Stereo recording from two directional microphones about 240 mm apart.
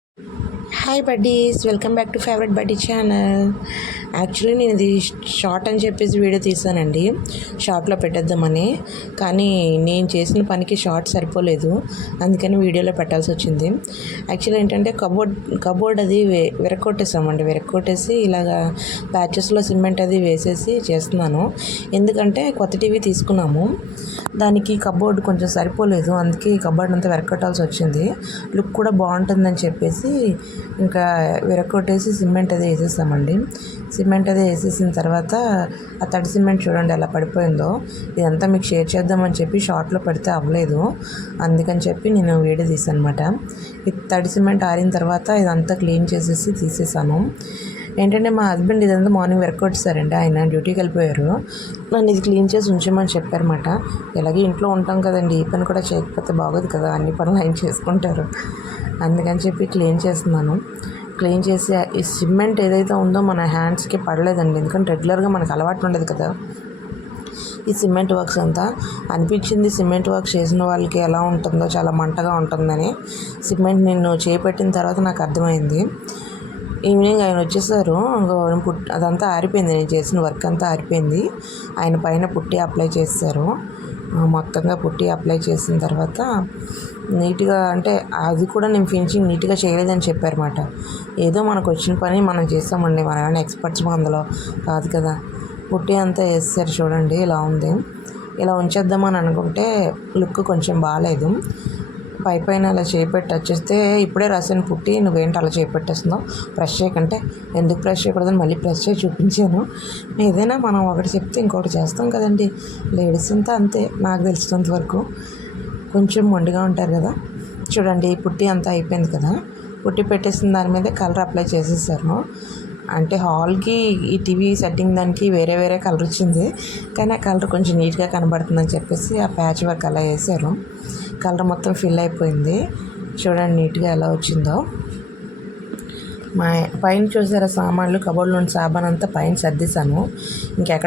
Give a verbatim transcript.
Hi buddies, welcome back to favourite బడ్డీ channel. Actually నేను ఇది షార్ట్ అని చెప్పేసి వీడియో తీసానండి, షార్ట్లో పెట్టేద్దామని. కానీ నేను చేసిన పనికి షార్ట్ సరిపోలేదు, అందుకని వీడియోలో పెట్టాల్సి వచ్చింది. యాక్చువల్లీ ఏంటంటే కబోర్డ్ కబోర్డ్ అది విరక్కొట్టేసామండి. విరక్కొట్టేసి ఇలాగా ప్యాచెస్లో సిమెంట్ అది వేసేసి చేస్తున్నాను. ఎందుకంటే కొత్త టీవీ తీసుకున్నాము, దానికి కబోర్డ్ కొంచెం సరిపోలేదు, అందుకే ఈ కబోర్డ్ అంతా విరక్కొట్టాల్సి వచ్చింది. లుక్ కూడా బాగుంటుందని చెప్పేసి ఇంకా విరక్కొట్టేసి సిమెంట్ అది వేసేసామండి. సిమెంట్ అది వేసేసిన తర్వాత ఆ తడి సిమెంట్ చూడండి ఎలా పడిపోయిందో. ఇదంతా మీకు షేర్ చేద్దామని చెప్పి షార్ట్లో పెడితే అవ్వలేదు, అందుకని చెప్పి నేను వీడియో తీసాను అనమాట. ఈ తడి సిమెంట్ ఆరిన తర్వాత ఇదంతా క్లీన్ చేసేసి తీసేసాను. ఏంటంటే మా హస్బెండ్ ఇదంతా మార్నింగ్ విరక్కొట్టేసారండి, ఆయన డ్యూటీకి వెళ్ళిపోయారు. నన్ను ఇది క్లీన్ చేసి ఉంచమని చెప్పారన్నమాట. ఎలాగే ఇంట్లో ఉంటాం కదండి, ఈ పని కూడా చేయకపోతే బాగోదు కదా, అన్ని పనులు ఆయన చేసుకుంటారు, అందుకని చెప్పి క్లీన్ చేస్తున్నాను. క్లీన్ చేసి ఈ సిమెంట్ ఏదైతే ఉందో మన హ్యాండ్స్కి పడలేదండి, ఎందుకంటే రెగ్యులర్గా మనకు అలవాటు ఉండదు కదా ఈ సిమెంట్ వర్క్స్ అంతా. అనిపించింది సిమెంట్ వర్క్స్ చేసిన వాళ్ళకి ఎలా ఉంటుందో, చాలా మంటగా ఉంటుందని. సిమెంట్ నేను చేపెట్టిన తర్వాత నాకు అర్థమైంది. ఈవినింగ్ ఆయన వచ్చేసారు, పుట్ అదంతా ఆరిపోయింది, నేను చేసిన వర్క్ అంతా ఆరిపోయింది. ఆయన పైన పుట్టి అప్లై చేస్తారు, మొత్తంగా పుట్టి అప్లై చేసిన తర్వాత నీట్గా, అంటే అది కూడా నేను ఫినిషింగ్ నీట్గా చేయలేదని చెప్పారన్నమాట. ఏదో మనకు వచ్చిన పని మనం చేస్తామండి, మనం ఏమైనా ఎక్స్పర్ట్స్ అందులో కాదు కదా. పుట్టి అంతా వేస్తారు చూడండి, ఇలా ఉంది. ఇలా ఉంచేద్దామని అనుకుంటే లుక్ కొంచెం బాగాలేదు. పై పైన అలా చేపెట్టి వచ్చేస్తే, ఇప్పుడే రాసాను పుట్టి, నువ్వేంటి అలా చేపెట్టేస్తున్నావు, ప్రెస్ చేయకంటే ఎందుకు ప్రెస్ చేయకూడదని మళ్ళీ ప్రెస్ చేసి చూపించాను. ఏదైనా మనం ఒకటి చెప్తే ఇంకొకటి చేస్తాం కదండి, లేడీస్ అంతా అంతే, నాకు తెలిసినంత వరకు కొంచెం మొండిగా ఉంటారు కదా. చూడండి పుట్టి అంతా అయిపోయింది కదా, పుట్టి పెట్టేసిన దాని మీద కలర్ అప్లై చేసేసాను. అంటే హాల్కి ఈ టీవీ సెట్టింగ్ దానికి వేరే వేరే కలర్ వచ్చింది, కానీ ఆ కలర్ కొంచెం నీట్గా కనబడుతుందని చెప్పేసి ఆ ప్యాచ్ వర్క్ అలా వేసారు. కలర్ మొత్తం ఫిల్ అయిపోయింది, చూడండి నీట్గా ఎలా వచ్చిందో. మా పైన చూసారా సామాన్లు, కబోర్డ్లోని సామాన్ అంతా పైన సర్దేశాను. ఇంకెక్కడ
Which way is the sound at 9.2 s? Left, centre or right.
Left.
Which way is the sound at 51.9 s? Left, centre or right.
Left.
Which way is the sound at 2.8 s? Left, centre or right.
Left.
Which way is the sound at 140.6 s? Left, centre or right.
Centre.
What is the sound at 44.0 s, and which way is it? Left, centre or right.
A woman's voice, centre.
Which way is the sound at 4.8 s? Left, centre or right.
Left.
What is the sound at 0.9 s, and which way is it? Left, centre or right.
A woman's voice, left.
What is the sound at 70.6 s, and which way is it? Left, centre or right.
Speech, left.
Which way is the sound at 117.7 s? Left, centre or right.
Left.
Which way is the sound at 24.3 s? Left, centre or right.
Left.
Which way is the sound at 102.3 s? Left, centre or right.
Left.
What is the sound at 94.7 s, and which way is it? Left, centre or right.
Speech, left.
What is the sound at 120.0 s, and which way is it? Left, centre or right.
Speech, left.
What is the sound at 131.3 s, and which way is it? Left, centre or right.
Speech, left.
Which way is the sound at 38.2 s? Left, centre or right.
Centre.